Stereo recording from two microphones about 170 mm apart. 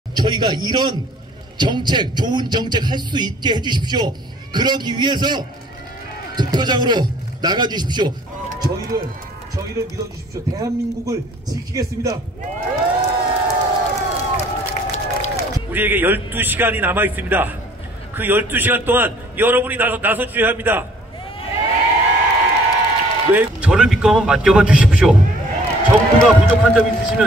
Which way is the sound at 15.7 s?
10° right (ahead or behind).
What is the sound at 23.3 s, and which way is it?
A man's voice, 5° right (ahead or behind).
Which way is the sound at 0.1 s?
25° right (ahead or behind).